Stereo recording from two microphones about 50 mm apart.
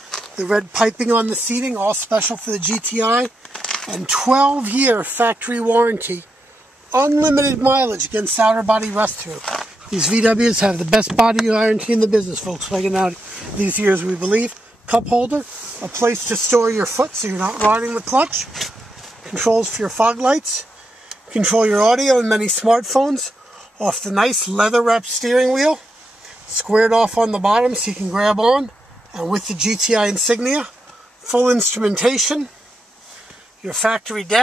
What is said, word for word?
The red piping on the seating, all special for the G T I. And twelve year factory warranty. Unlimited mileage against outer body rust through. These V Ws have the best body warranty in the business, Volkswagen, out these years, we believe. Cup holder, a place to store your foot so you're not riding the clutch. Controls for your fog lights. Control your audio and many smartphones off the nice leather-wrapped steering wheel. Squared off on the bottom so you can grab on. And with the G T I insignia. Full instrumentation. Your factory dash.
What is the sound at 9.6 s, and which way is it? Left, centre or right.
Speech, centre.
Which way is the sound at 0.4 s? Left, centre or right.
Centre.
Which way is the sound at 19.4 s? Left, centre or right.
Centre.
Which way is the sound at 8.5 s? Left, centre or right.
Right.